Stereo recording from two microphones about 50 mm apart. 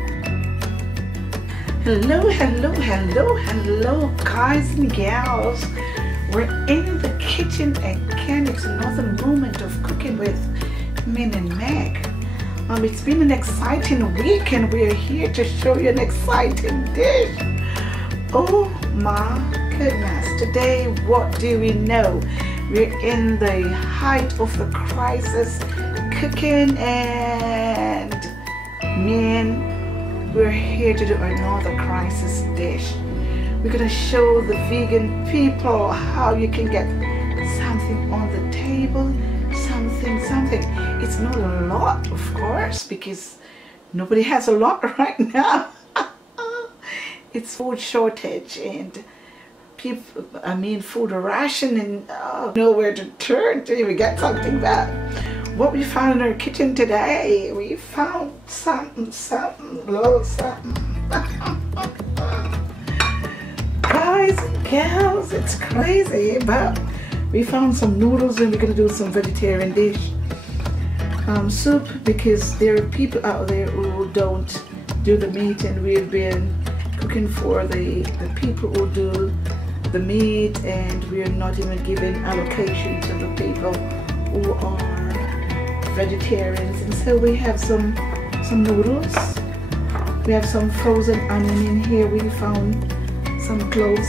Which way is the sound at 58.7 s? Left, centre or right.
Left.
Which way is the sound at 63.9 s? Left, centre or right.
Left.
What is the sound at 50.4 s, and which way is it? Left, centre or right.
Speech, centre.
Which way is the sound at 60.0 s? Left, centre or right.
Centre.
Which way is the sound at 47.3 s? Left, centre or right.
Centre.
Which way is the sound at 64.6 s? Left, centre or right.
Left.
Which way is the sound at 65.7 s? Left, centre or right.
Left.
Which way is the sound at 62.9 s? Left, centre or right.
Centre.